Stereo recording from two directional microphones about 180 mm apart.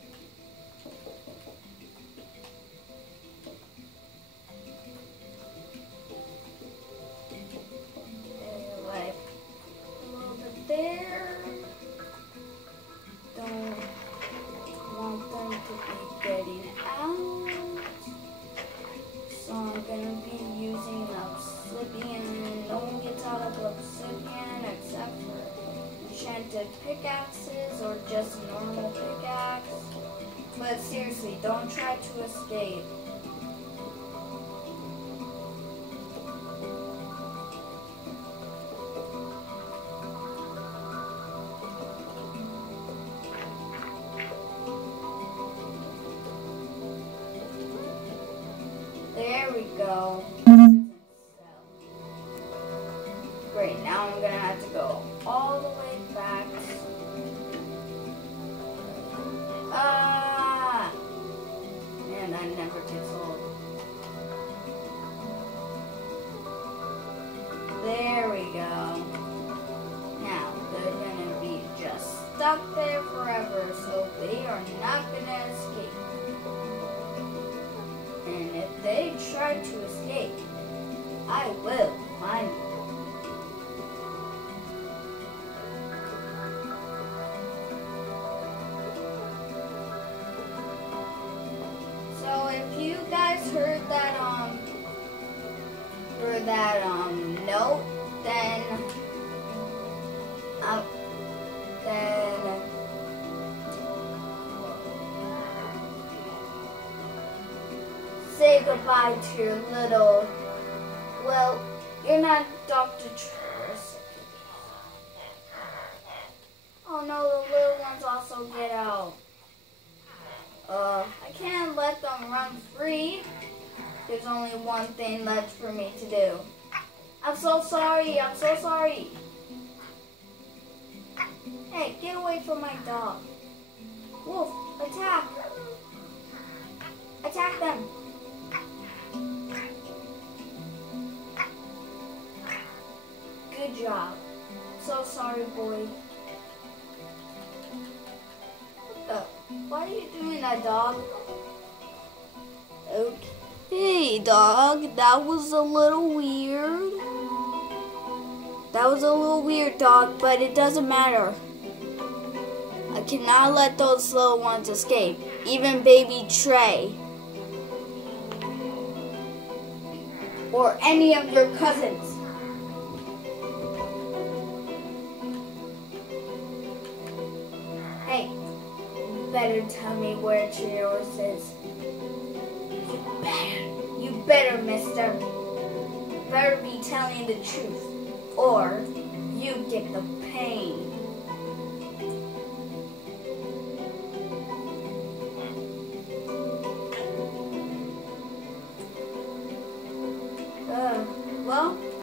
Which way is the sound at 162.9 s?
45° right (ahead or behind).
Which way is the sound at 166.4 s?
30° right (ahead or behind).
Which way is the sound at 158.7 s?
20° right (ahead or behind).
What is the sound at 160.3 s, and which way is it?
A woman's voice, 40° right (ahead or behind).